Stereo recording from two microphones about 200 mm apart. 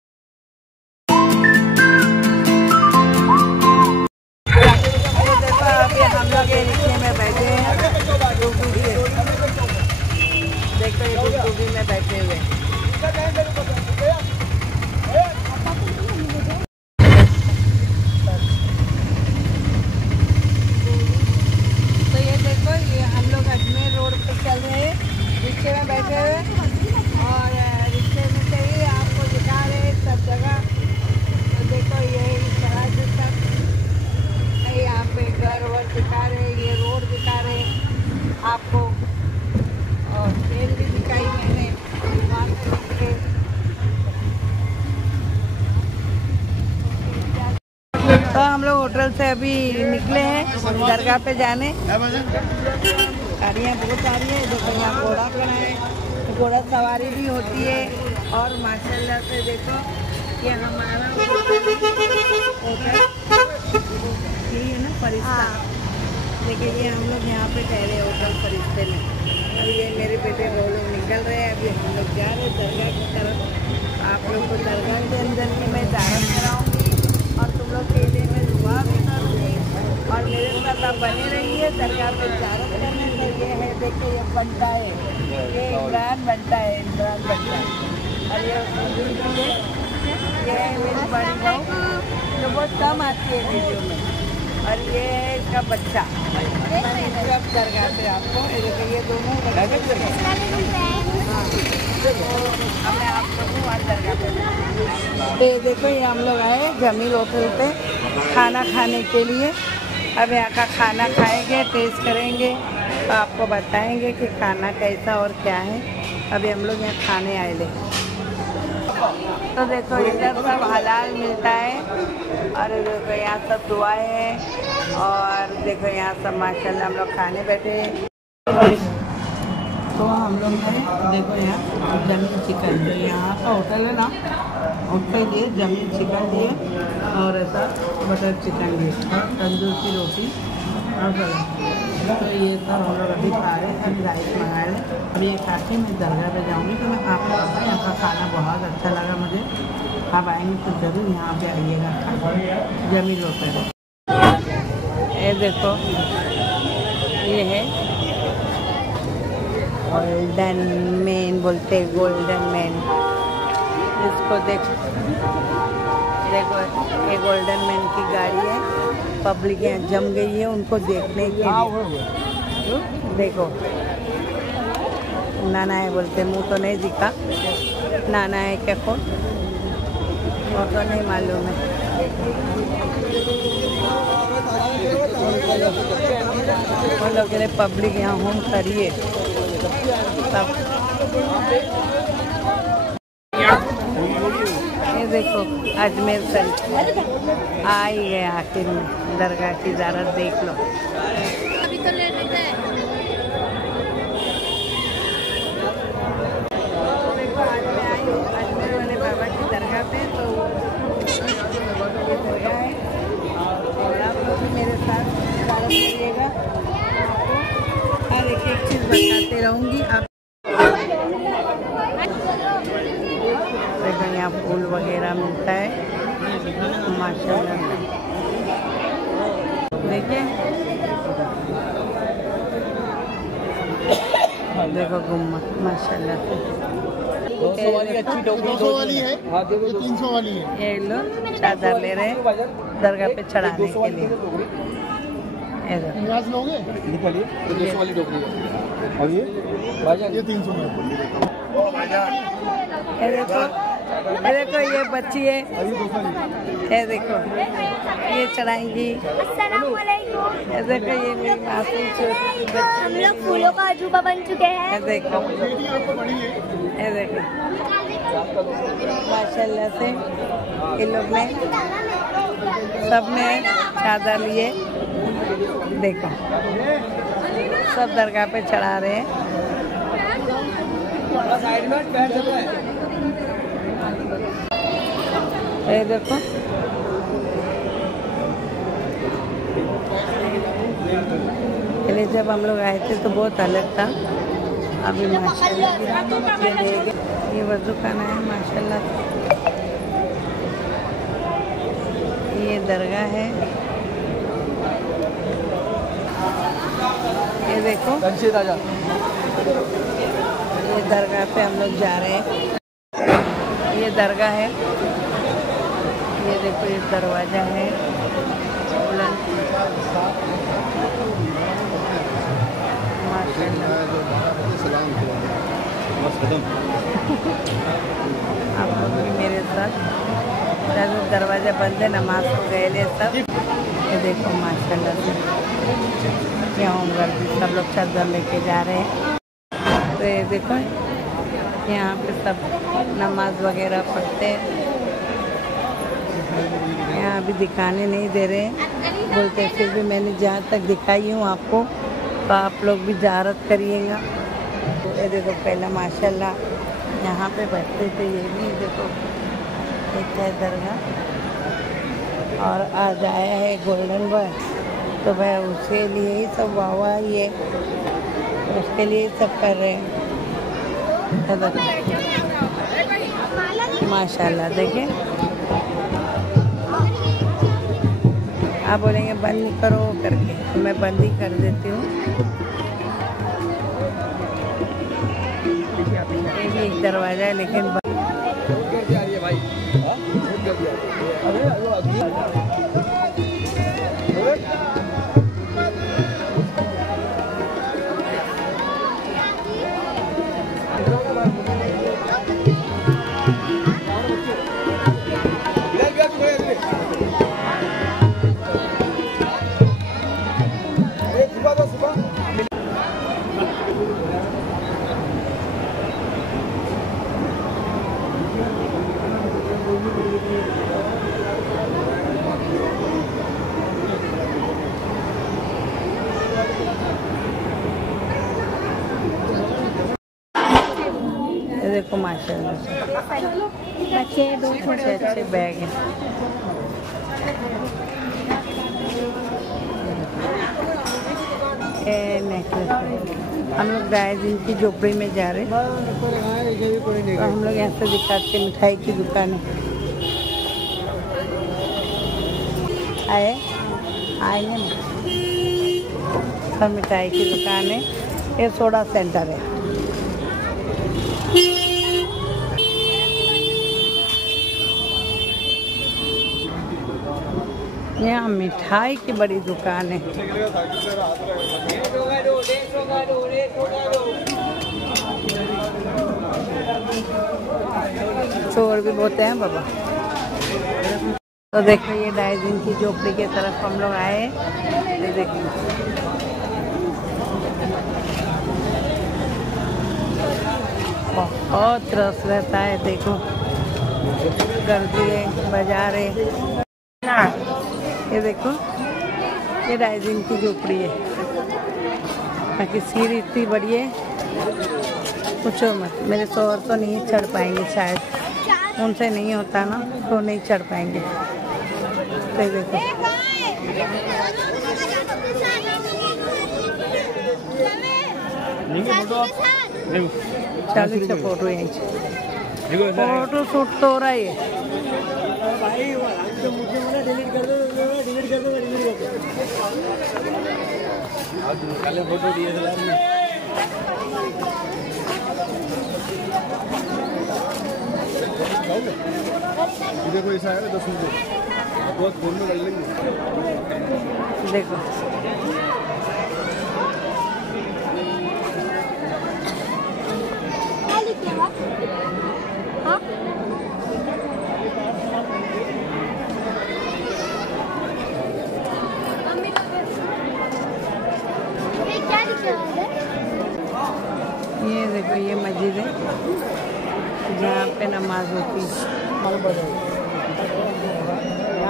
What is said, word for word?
हम लोग ये रिक्शे में बैठे हैं, देखो ये टूबी में बैठे हुए। तो ये देखो ये हम लोग अजमेर रोड पे चल रहे हैं रिक्शे में बैठे हुए, और रिक्शे में से ही आपको दिखा रहे हैं सब जगह। तो देखो ये इस तरह से सब यहाँ पे घर वर दिखा रहे, ये रोड दिखा रहे आपको, और ट्रेन भी दिखाई मैंने वहाँ से। तो हम लोग होटल से अभी निकले हैं दरगाह पे जाने। गाड़ियाँ बहुत आ रही है, देखो यहाँ घोड़ा खड़ा है, घोड़ा सवारी भी होती है। और माशाल्लाह से देखो ये हमारा होटल यही है ना, फरिश्ता। देखिए ये हम लोग यहाँ पे ठहरे होटल फरिश्ते में। अब ये मेरे बेटे वो लोग निकल रहे हैं, अभी हम लोग जा रहे हैं दरगाह की तरफ। आप लोग को दरगाह के अंदर की मैं दावत कराऊँगी और तुम लोग के लिए मैं दुआ भी करूँगी, और मेरे साथ आप बने रहिए दरगाह पे दावत करने। तो ये है देखिए ये बनता है, ये इमरान बनता है, इमरान बनता है। और ये ये है मेरी बड़ी बहू जो बहुत कम आती है वीडियो में, और ये है इसका बच्चा। सब दरगाह पे आपको ये दोनों हाँ, हमें आप लोग दरगाह पे। ये देखो ये हम लोग आए जमील होटल पे खाना खाने के लिए। अब यहाँ का खाना खाएंगे, टेस्ट करेंगे, तो आपको बताएंगे कि खाना कैसा और क्या है। अभी हम लोग यहाँ खाने आए ले। तो देखो इधर सब हलाल मिलता है, और देखो यहाँ सब दुआएं हैं, और देखो यहाँ सब माशाल्लाह हम लोग खाने बैठे हैं। तो हम लोग हैं देखो यहाँ जमीन चिकन, जो यहाँ का होटल है ना, उसके लिए जमीन चिकन दिए, और ऐसा बटर चिकन दिए, और तंदूर की रोटी और सलाद। तो ये सब हम लोग अभी खा रहे हैं। अभी राइस मंगा लें, अभी ये खा के मैं दरगाह पे जाऊँगी। तो मैं आपको बताऊँ यहाँ का खाना बहुत अच्छा लगा मुझे। आप आएंगे तो ज़रूर यहाँ पे आइएगा खाना, जमील होटल। ये देखो ये है गोल्डन मैन, बोलते गोल्डन मैन इसको। देखो देखो ये गोल्डन मैन की गाड़ी है, पब्लिक यहाँ जम गई है उनको देखने के लिए। देखो नाना है बोलते, मुंह तो नहीं दिखा, नाना है क्या कौन और तो नहीं मालूम है। वो लोग के लिए पब्लिक यहाँ होम करिए सब। ये देखो अजमेर शरीफ आ ही गए आखिर में, दरगाह की ज़ियारत देख लो। अभी तो ले लेते हैं। देखो आज मैं आई हूँ अजमेर वाले बाबा की दरगाह पे, तो ये दरगाह है, और आप लोग भी मेरे साथ ज़ियारत करिएगा। हर एक एक चीज़ बताते रहूँगी। आप देखो यहाँ फूल वगैरह मिलता है माशाल्लाह। देखिए देखो गुम्मत माशाल्लाह से। दो सौ वाली अच्छी टोकरी, दो सौ वाली है, तीन सौ वाली है। ये लोग चादर ले रहे हैं दरगाह पे चढ़ाने के लिए। लोगे दो सौ वाली टोकरी है, और ये ये तीन सौ में। ये देखो ये देखो ये बच्ची है, ये देखो ये चढ़ाएंगी। ये देखो ये मेरी मासूम छोटी बच्ची, हम लोग फूलों का अजूबा बन चुके हैं। ये देखो ये देखो माशाल्लाह से इन लोग ने सब ने चादर लिए। देखो सब दरगाह पे चढ़ा रहे हैं। ये देखो पहले जब हम लोग आए थे तो बहुत अलग था, अभी माशाल्लाह ये वजू खाना है माशाल्लाह। ये दरगाह है, ये देखो ये दरगाह पे हम लोग जा रहे हैं। ये दरगाह है, ये देखो ये दरवाजा है आप लोग भी मेरे साथ। दरवाजा बंद है, नमाज को गए ले सब। ये देखो माशाल्लाह से क्या होमवर्क सब लोग चादर लेके जा रहे हैं। तो ये देखो यहाँ पे सब नमाज वगैरह पढ़ते हैं। यहाँ अभी दिखाने नहीं दे रहे हैं, बोलते फिर भी मैंने जहाँ तक दिखाई हूँ आपको, तो आप लोग भी ज़ियारत करिएगा। तो ये देखो पहला माशाल्लाह यहाँ पे बैठते थे। ये भी देखो एक है दरगाह, और आज आया है गोल्डन बॉय, तो भाई उसके लिए ही सब वाह वाह ये उसके लिए सब कर रहे हैं माशाल्लाह। देखें आप बोलेंगे बंद नहीं करो करके, तो मैं बंद ही कर देती हूँ। ये भी एक दरवाज़ा है लेकिन देखो माशाल्लाह बच्चे दो छोटे अच्छे बैग हैं। नेकलेस हम लोग राय दिन की झोपड़ी में जा रहे हैं, तो हम लोग यहाँ से दिखाते मिठाई की दुकान आए आएंगे ना। सब मिठाई की दुकान है, ये सोडा सेंटर है। यहाँ मिठाई की बड़ी दुकान है। चोर भी बहुत हैं बाबा। तो देखो ये ढाई दिन की झोपड़ी के तरफ हम लोग आए। ये देखो बहुत रस रहता है, देखो गर्दी है, बाजार है। ये देखो ये ढाई दिन की झोपड़ी है, बाकी सीढ़ी इतनी बड़ी है पूछो मत। मेरे शौहर तो नहीं चढ़ पाएंगे, शायद उनसे नहीं होता ना, तो नहीं चढ़ पाएंगे। तो देखो चालीस का फोटो यहीं फोटो शूट तो हो रहा है। डिलीट कर दो डिलीट कर दो फोटो दिए देखो ऐसा है दस मिनट बहुत फोन में कर लेंगे। देखो ये देखो ये मस्जिद है जहाँ पे नमाज होती है।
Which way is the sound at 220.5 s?
Centre (ahead or behind).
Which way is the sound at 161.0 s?
10° right (ahead or behind).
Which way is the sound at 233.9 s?
30° left (ahead or behind).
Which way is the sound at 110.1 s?
5° left (ahead or behind).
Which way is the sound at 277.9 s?
5° left (ahead or behind).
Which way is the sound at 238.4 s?
15° left (ahead or behind).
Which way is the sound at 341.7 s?
Centre (ahead or behind).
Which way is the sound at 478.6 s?
15° left (ahead or behind).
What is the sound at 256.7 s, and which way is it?
Speech, centre (ahead or behind).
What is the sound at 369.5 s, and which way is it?
Speech, 25° right (ahead or behind).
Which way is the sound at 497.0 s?
Centre (ahead or behind).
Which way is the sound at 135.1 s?
20° left (ahead or behind).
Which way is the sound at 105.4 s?
25° left (ahead or behind).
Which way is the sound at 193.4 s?
Centre (ahead or behind).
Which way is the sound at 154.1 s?
Centre (ahead or behind).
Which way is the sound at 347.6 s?
10° right (ahead or behind).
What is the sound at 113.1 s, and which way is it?
Speech, 5° left (ahead or behind).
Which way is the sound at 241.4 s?
5° left (ahead or behind).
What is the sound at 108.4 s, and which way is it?
Speech, 5° left (ahead or behind).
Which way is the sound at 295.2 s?
30° right (ahead or behind).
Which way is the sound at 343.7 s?
5° left (ahead or behind).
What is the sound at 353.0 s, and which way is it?
Speech, 10° right (ahead or behind).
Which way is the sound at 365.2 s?
15° right (ahead or behind).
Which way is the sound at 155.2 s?
5° left (ahead or behind).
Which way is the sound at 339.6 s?
5° left (ahead or behind).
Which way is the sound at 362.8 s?
20° right (ahead or behind).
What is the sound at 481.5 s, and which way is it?
Speech, centre (ahead or behind).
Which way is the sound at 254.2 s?
5° right (ahead or behind).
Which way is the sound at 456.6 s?
5° right (ahead or behind).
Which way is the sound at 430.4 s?
Centre (ahead or behind).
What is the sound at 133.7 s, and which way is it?
A man's voice, 20° left (ahead or behind).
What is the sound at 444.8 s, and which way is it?
Speech, 5° left (ahead or behind).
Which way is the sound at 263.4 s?
15° right (ahead or behind).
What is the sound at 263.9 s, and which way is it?
A woman's voice, centre (ahead or behind).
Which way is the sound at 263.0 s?
40° right (ahead or behind).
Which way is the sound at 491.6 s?
Centre (ahead or behind).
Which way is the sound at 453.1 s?
15° left (ahead or behind).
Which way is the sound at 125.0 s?
10° left (ahead or behind).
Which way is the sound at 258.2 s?
Centre (ahead or behind).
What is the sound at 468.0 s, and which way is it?
Speech, 5° right (ahead or behind).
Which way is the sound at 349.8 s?
20° right (ahead or behind).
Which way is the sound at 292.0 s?
10° left (ahead or behind).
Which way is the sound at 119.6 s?
5° left (ahead or behind).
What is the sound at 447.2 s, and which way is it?
Speech, 10° right (ahead or behind).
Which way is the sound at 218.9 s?
55° left (ahead or behind).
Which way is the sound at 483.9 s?
5° left (ahead or behind).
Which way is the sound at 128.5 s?
Centre (ahead or behind).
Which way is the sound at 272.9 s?
Centre (ahead or behind).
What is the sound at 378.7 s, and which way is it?
Speech, 10° left (ahead or behind).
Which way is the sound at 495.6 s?
5° left (ahead or behind).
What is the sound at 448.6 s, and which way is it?
Speech, 20° right (ahead or behind).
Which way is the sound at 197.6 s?
5° left (ahead or behind).